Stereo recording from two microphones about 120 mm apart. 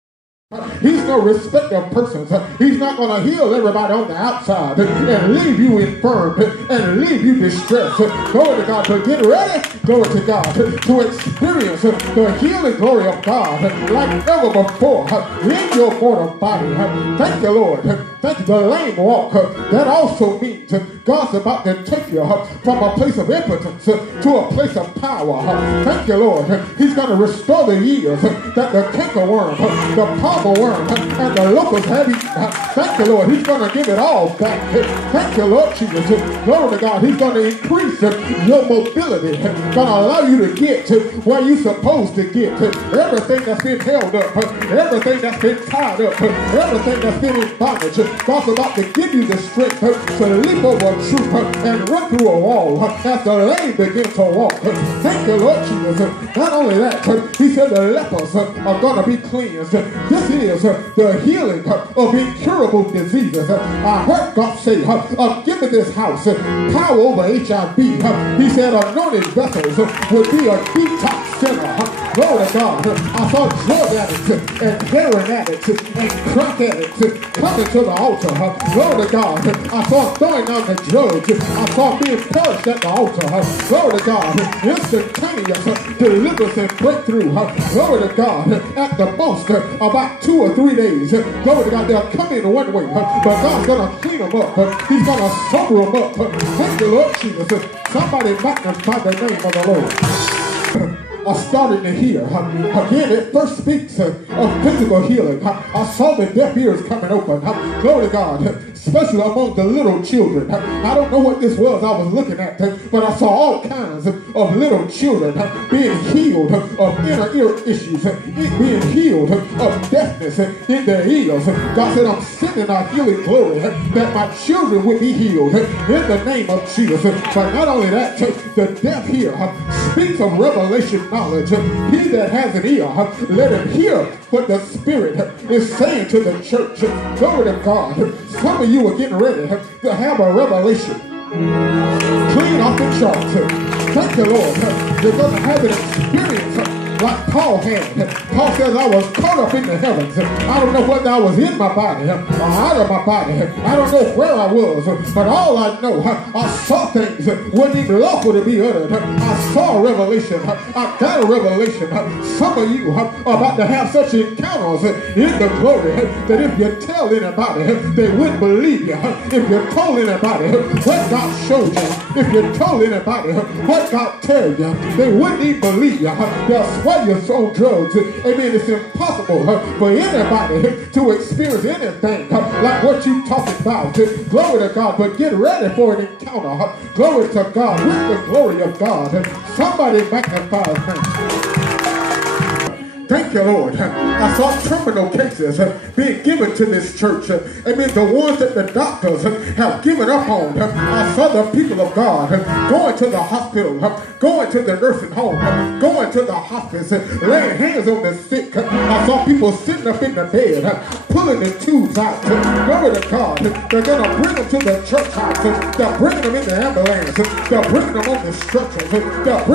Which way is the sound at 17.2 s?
40° right (ahead or behind).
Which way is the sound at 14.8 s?
35° right (ahead or behind).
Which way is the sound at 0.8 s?
40° right (ahead or behind).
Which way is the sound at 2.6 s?
40° right (ahead or behind).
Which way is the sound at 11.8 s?
45° right (ahead or behind).